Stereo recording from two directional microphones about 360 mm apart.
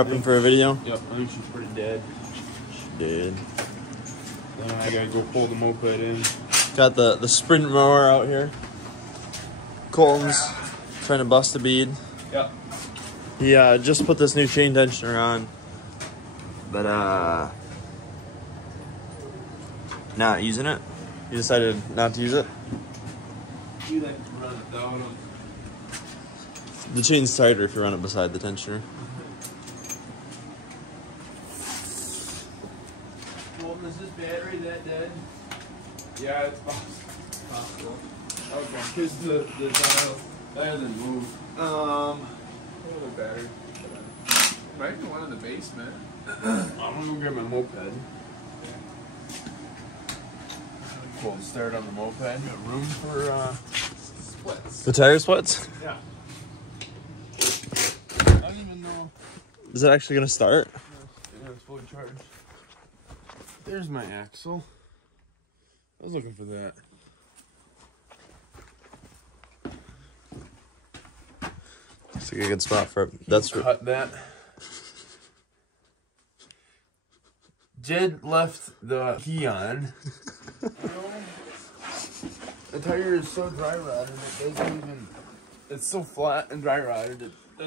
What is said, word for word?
Prepping for a video? Yep, I think she's pretty dead. She's dead. Then I gotta go pull the moped in. Got the, the sprint mower out here. Colton's trying to bust a bead. Yep. He uh, just put this new chain tensioner on. But, uh... not using it. You decided not to use it? You like to run it down. The chain's tighter if you run it beside the tensioner. Colton, is this battery that dead? Yeah, it's possible. Okay. Because the, the dial doesn't move. Um, what the battery? Might be one in the basement. I'm gonna go grab my moped. Cool. Start on the moped. Got room for uh, splits. The tire splits? Yeah. I don't even know. Is it actually gonna start? Yeah, it's fully charged. There's my axle. I was looking for that. Looks like a good spot for it. That's cut that. Jed left the key on. The tire is so dry rotted, it doesn't even. It's so flat and dry rotted. It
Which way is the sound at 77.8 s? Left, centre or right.
Centre.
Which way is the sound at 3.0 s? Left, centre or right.
Centre.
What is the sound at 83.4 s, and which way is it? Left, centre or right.
Speech, right.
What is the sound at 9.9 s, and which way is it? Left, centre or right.
Speech, centre.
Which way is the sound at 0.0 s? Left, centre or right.
Centre.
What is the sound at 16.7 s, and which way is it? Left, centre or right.
Speech, centre.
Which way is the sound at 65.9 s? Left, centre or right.
Right.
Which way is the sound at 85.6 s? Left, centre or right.
Centre.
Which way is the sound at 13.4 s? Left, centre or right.
Left.